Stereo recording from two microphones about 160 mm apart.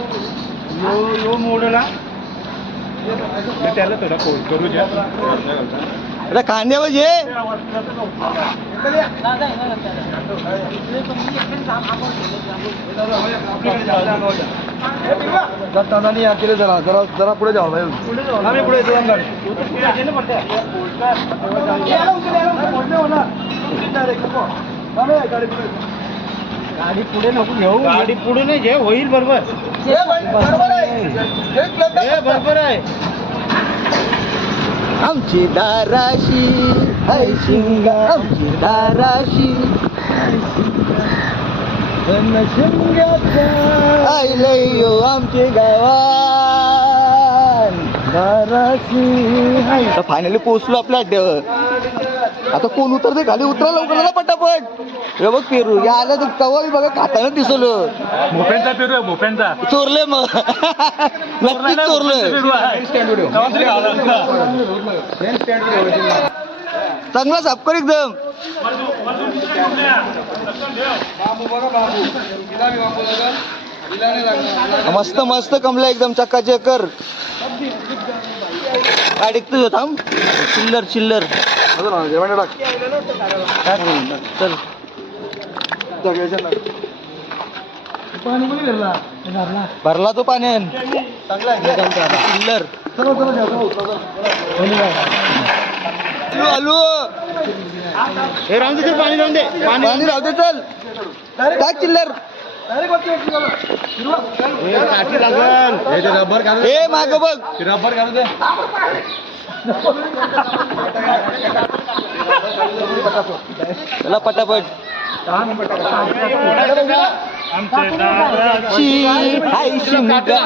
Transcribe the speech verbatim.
यो यो model त्याला थोडा fold करू द्या. अरे खांद्यावर जे जाताना या केले जरा जरा जरा पुढे जाऊ भाई. आम्ही पुढे जाऊन गाडी गाडी पुढे नको घेऊ. गाडी पुढे नाही घे होईल बरोबर. बरोबर आहे. आमची दाराशी हाय शिंगा आमची दाराशी शिंगाचा आयलयो आमचे गावान दाराशी हाय. आता फायनली पोहोचलो आपल्या अड्ड्यावर. आता कोण उतरते खाली उतरा लवकर पटापट. हे बघ पेरू या आलं तर कवा बघा खाताना दिसलं. भोप्यांचा पेरू आहे भोप्यांचा. चोरले मग नक्कीच चोरलं. चांगला साफ कर एकदम. मस्त मस्त कमला एकदम चक्काचक कर. गाडी तू थांब. चिल्लर चिल्लर चल भरला तो पाण्यान चिल्लर. आलू हे राहून दे. पाणी राहून दे. पाणी राहू दे. चल टाक चिल्लर. हे माग बघ रबर घालू दे. चला पटापट. हाय शिंगा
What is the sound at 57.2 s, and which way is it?
Speech, 5° left (ahead or behind).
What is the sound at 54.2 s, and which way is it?
Speech, 10° left (ahead or behind).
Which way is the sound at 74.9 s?
Centre (ahead or behind).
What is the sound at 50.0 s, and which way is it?
A man's voice, 5° left (ahead or behind).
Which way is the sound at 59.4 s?
5° left (ahead or behind).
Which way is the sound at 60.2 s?
Centre (ahead or behind).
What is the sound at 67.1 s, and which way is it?
Speech, centre (ahead or behind).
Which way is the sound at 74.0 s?
90° left.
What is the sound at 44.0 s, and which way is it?
Speech, 25° left (ahead or behind).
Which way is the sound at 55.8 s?
25° left (ahead or behind).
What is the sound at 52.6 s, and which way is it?
A man's voice, 30° left (ahead or behind).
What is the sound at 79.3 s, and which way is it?
Speech, centre (ahead or behind).